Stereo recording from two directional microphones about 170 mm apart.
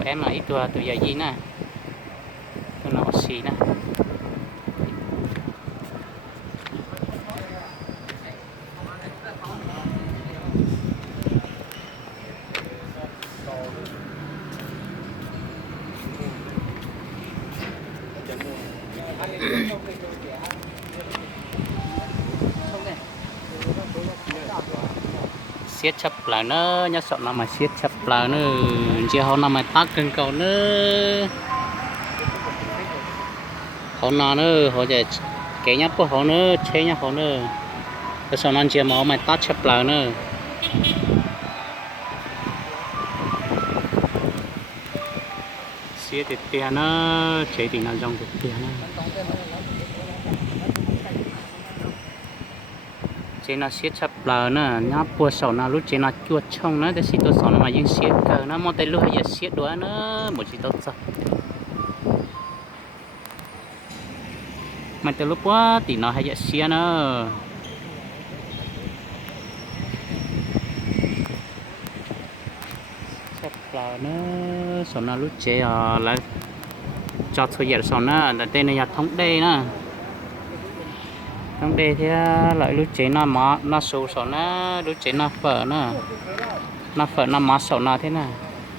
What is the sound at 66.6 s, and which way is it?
Speech, 5° right (ahead or behind).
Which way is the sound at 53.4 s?
5° right (ahead or behind).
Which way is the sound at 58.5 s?
Centre (ahead or behind).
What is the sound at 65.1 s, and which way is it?
Speech, 10° right (ahead or behind).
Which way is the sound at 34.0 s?
Centre (ahead or behind).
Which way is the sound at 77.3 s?
15° right (ahead or behind).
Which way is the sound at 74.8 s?
25° right (ahead or behind).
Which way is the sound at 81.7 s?
10° right (ahead or behind).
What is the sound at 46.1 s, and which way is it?
Speech, centre (ahead or behind).